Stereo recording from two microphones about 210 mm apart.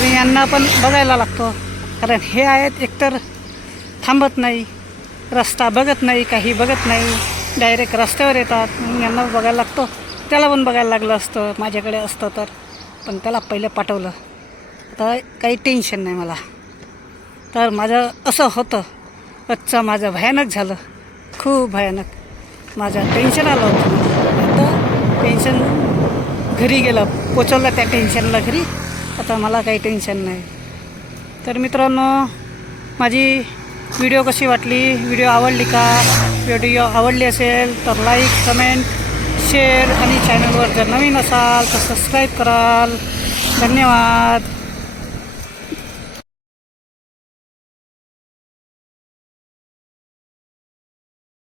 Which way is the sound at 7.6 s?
5° left (ahead or behind).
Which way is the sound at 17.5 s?
Centre (ahead or behind).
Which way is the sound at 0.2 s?
5° right (ahead or behind).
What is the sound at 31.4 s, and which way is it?
Speech, centre (ahead or behind).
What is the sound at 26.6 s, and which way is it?
Speech, centre (ahead or behind).